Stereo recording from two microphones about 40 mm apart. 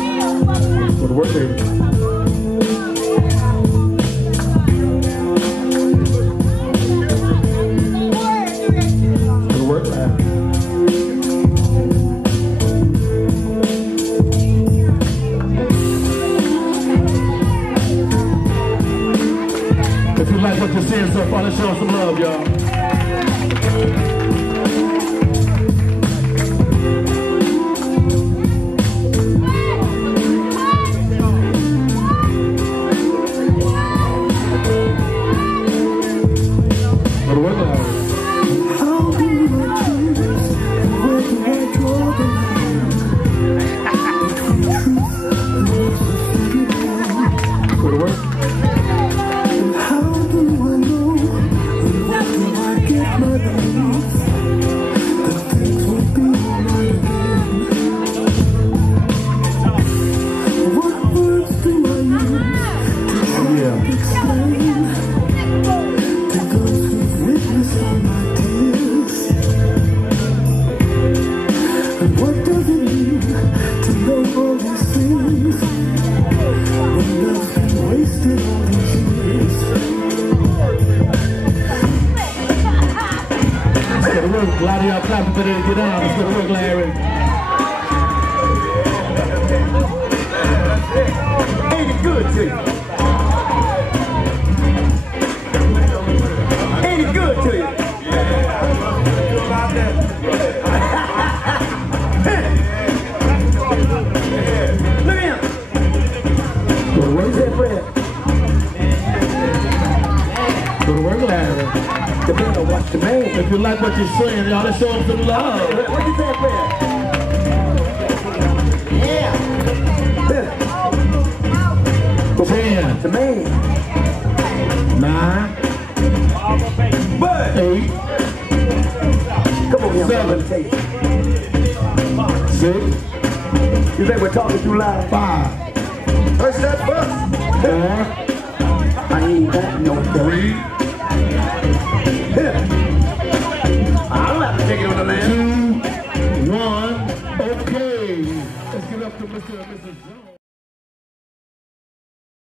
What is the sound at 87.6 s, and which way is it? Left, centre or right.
Music, left.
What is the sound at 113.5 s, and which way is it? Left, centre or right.
Speech, left.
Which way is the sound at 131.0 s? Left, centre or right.
Left.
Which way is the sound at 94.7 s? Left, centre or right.
Left.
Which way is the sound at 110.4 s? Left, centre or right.
Left.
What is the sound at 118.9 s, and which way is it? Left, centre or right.
Music, left.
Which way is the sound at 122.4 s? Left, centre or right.
Left.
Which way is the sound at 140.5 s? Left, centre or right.
Centre.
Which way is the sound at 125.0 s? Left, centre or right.
Left.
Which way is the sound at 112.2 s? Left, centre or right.
Left.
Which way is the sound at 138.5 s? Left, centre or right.
Left.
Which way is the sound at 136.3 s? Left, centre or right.
Left.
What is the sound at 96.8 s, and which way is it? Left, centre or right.
Music, left.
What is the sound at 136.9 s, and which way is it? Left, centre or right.
Music, left.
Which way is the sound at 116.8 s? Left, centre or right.
Left.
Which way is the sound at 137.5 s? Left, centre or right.
Left.